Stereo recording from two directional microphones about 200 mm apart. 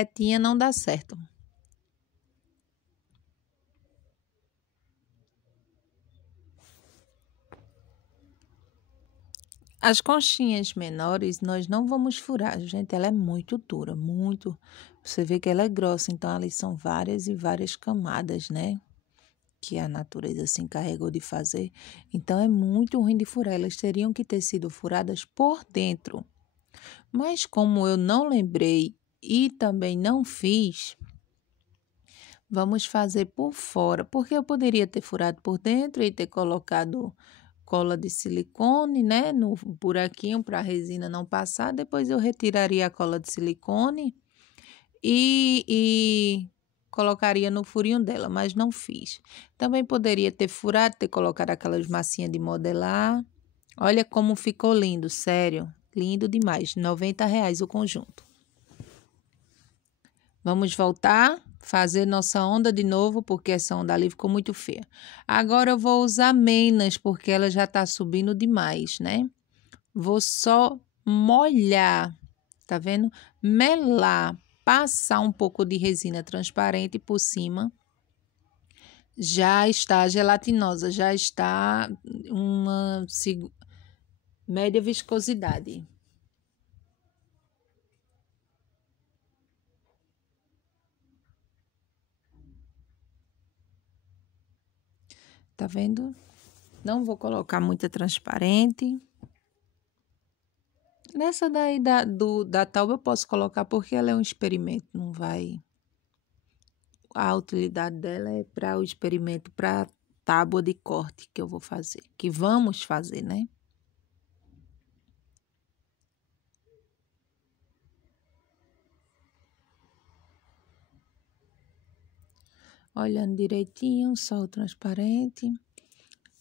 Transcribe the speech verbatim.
Retinha não dá certo. As conchinhas menores nós não vamos furar, gente. Ela é muito dura, muito. Você vê que ela é grossa, então ali são várias e várias camadas, né? Que a natureza se encarregou de fazer. Então é muito ruim de furar. Elas teriam que ter sido furadas por dentro. Mas como eu não lembrei e também não fiz, vamos fazer por fora. Porque eu poderia ter furado por dentro e ter colocado cola de silicone, né, no buraquinho para a resina não passar. Depois eu retiraria a cola de silicone e, e colocaria no furinho dela, mas não fiz. Também poderia ter furado, ter colocado aquelas massinhas de modelar. Olha como ficou lindo, sério, lindo demais. noventa reais o conjunto. Vamos voltar, fazer nossa onda de novo, porque essa onda ali ficou muito feia. Agora eu vou usar menos, porque ela já tá subindo demais, né? Vou só molhar, tá vendo? Melar, passar um pouco de resina transparente por cima. Já está gelatinosa, já está uma média viscosidade. Tá vendo? Não vou colocar muita transparente. Nessa daí da, do, da tauba eu posso colocar porque ela é um experimento, não vai... A utilidade dela é para o experimento, para tábua de corte que eu vou fazer, que vamos fazer, né? Olhando direitinho, só o transparente.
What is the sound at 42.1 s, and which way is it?
Speech, 35° left (ahead or behind).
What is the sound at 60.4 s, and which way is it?
Speech, 35° left (ahead or behind).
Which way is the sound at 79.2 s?
35° left (ahead or behind).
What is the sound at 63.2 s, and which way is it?
Speech, 40° left (ahead or behind).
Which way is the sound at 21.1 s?
35° left (ahead or behind).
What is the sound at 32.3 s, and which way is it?
Speech, 35° left (ahead or behind).